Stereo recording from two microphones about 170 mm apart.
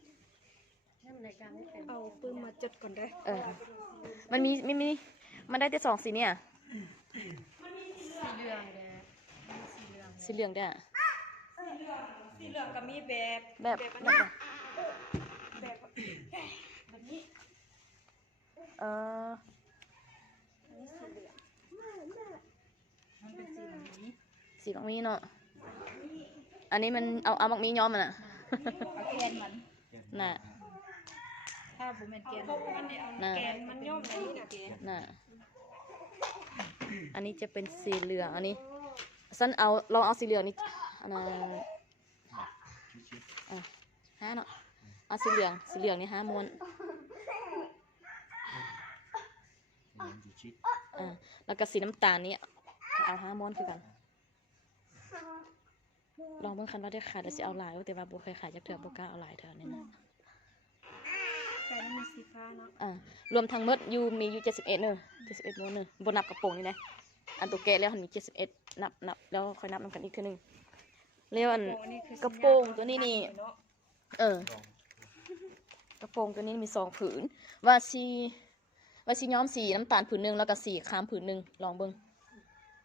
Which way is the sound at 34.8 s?
35° left (ahead or behind).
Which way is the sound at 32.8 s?
40° left (ahead or behind).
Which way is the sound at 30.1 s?
30° left (ahead or behind).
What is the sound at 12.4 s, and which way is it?
A woman's voice, 35° left (ahead or behind).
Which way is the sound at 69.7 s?
10° left (ahead or behind).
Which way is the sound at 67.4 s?
20° left (ahead or behind).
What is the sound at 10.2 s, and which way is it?
A woman's voice, 25° left (ahead or behind).